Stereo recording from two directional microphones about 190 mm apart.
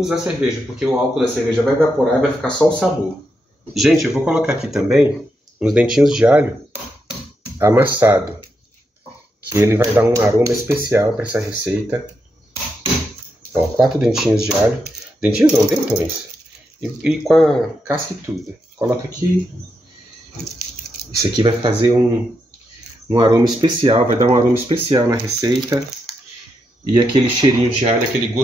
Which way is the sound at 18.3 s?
10° right (ahead or behind).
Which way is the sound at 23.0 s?
20° right (ahead or behind).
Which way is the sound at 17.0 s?
Centre (ahead or behind).